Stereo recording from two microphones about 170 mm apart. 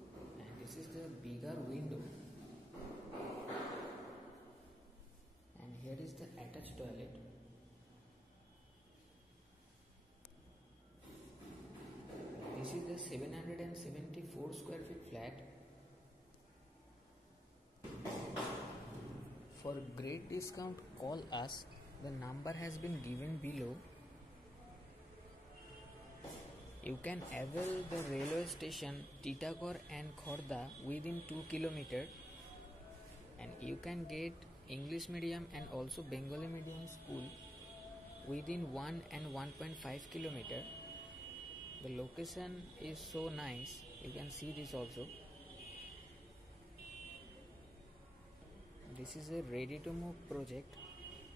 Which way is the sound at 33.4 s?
5° left (ahead or behind).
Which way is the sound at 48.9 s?
Centre (ahead or behind).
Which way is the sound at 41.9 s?
Centre (ahead or behind).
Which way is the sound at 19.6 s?
20° left (ahead or behind).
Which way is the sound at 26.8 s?
10° left (ahead or behind).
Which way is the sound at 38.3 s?
5° left (ahead or behind).